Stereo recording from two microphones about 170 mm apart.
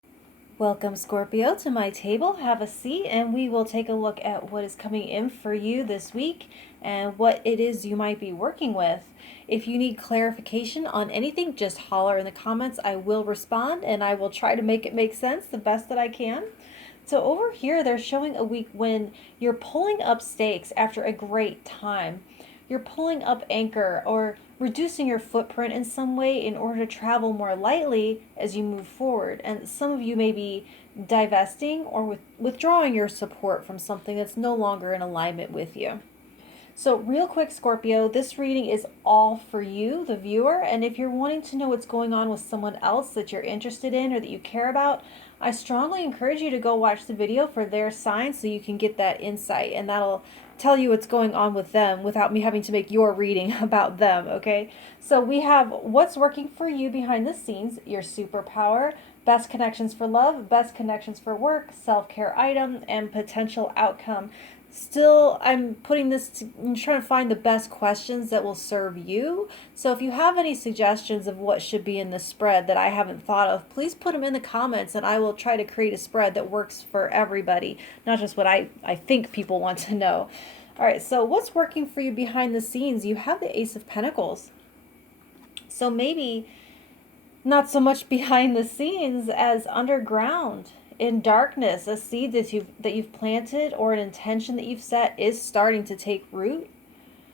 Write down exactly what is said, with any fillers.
Welcome, Scorpio, to my table. Have a seat and we will take a look at what is coming in for you this week and what it is you might be working with. If you need clarification on anything, just holler in the comments. I will respond and I will try to make it make sense the best that I can. So over here, they're showing a week when you're pulling up stakes after a great time. You're pulling up anchor or reducing your footprint in some way in order to travel more lightly as you move forward. And some of you may be divesting or with, withdrawing your support from something that's no longer in alignment with you. So real quick, Scorpio, this reading is all for you, the viewer. And if you're wanting to know what's going on with someone else that you're interested in or that you care about, I strongly encourage you to go watch the video for their sign so you can get that insight. And that'll tell you what's going on with them without me having to make your reading about them, okay? So we have what's working for you behind the scenes, your superpower, best connections for love, best connections for work, self-care item, and potential outcome. Still, I'm putting this to, I'm trying to find the best questions that will serve you. So if you have any suggestions of what should be in the spread that I haven't thought of, please put them in the comments and I will try to create a spread that works for everybody, not just what I, I think people want to know. All right, so what's working for you behind the scenes? You have the Ace of Pentacles. So maybe not so much behind the scenes as underground. In darkness, a seed that you've, that you've planted or an intention that you've set is starting to take root.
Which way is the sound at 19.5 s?
40° left (ahead or behind).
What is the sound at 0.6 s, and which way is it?
Speech, 30° left (ahead or behind).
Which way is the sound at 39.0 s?
35° left (ahead or behind).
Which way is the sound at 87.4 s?
40° left (ahead or behind).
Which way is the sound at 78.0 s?
45° left (ahead or behind).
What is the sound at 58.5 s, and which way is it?
A woman's voice, 40° left (ahead or behind).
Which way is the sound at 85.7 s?
40° left (ahead or behind).